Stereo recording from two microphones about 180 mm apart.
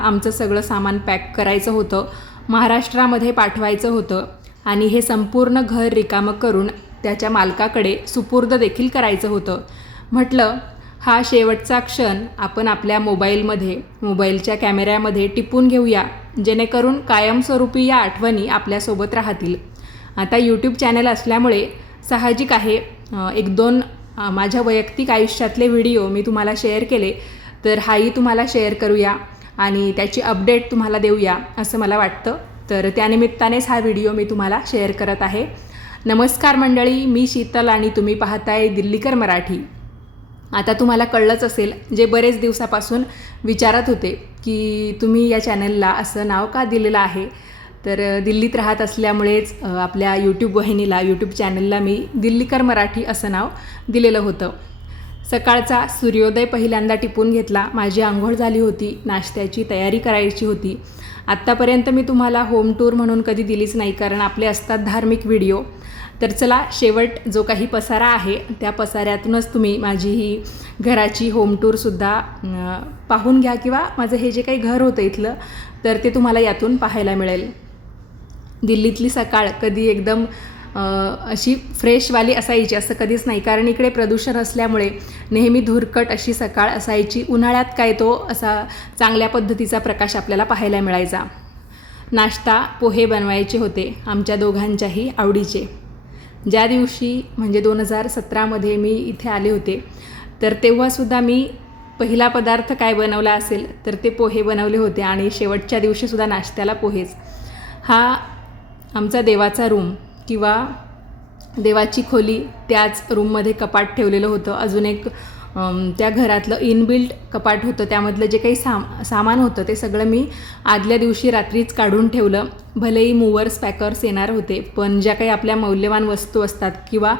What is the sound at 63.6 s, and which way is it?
A woman's voice, 25° left (ahead or behind).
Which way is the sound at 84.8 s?
20° left (ahead or behind).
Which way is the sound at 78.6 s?
25° left (ahead or behind).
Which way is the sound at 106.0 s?
25° left (ahead or behind).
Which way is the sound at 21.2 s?
25° left (ahead or behind).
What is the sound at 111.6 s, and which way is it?
A woman's voice, 25° left (ahead or behind).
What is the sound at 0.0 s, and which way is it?
A woman's voice, 25° left (ahead or behind).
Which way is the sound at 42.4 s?
25° left (ahead or behind).